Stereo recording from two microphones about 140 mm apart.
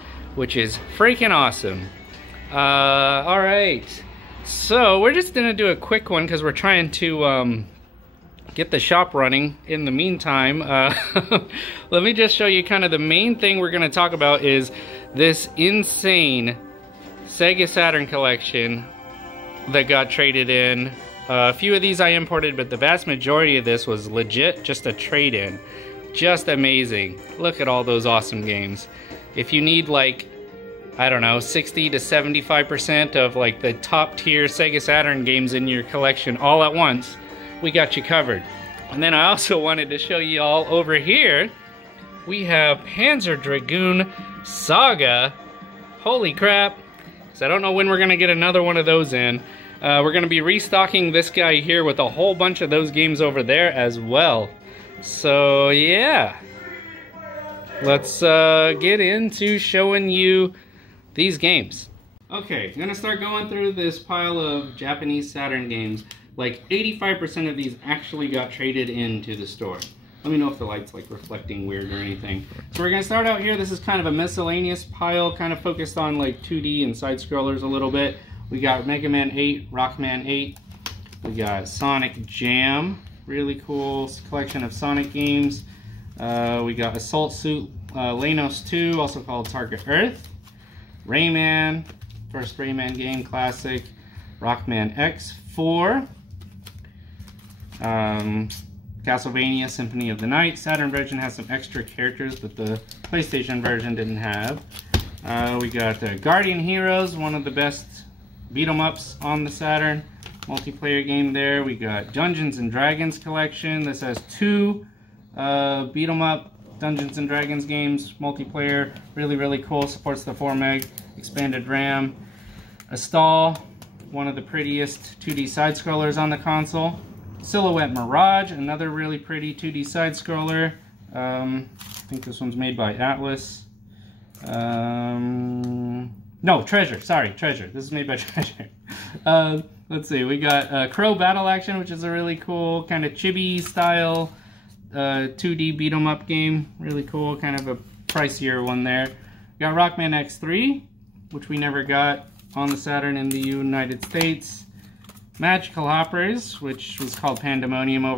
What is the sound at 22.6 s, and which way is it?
Speech, 15° right (ahead or behind).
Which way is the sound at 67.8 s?
15° right (ahead or behind).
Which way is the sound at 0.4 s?
10° right (ahead or behind).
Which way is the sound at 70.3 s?
20° right (ahead or behind).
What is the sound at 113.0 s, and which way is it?
Speech, 10° right (ahead or behind).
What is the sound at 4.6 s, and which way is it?
Speech, 10° right (ahead or behind).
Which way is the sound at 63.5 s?
25° right (ahead or behind).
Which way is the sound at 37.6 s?
5° right (ahead or behind).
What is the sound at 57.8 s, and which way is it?
A man's voice, 10° right (ahead or behind).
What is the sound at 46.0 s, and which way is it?
A man's voice, 10° right (ahead or behind).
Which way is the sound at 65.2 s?
5° right (ahead or behind).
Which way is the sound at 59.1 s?
35° right (ahead or behind).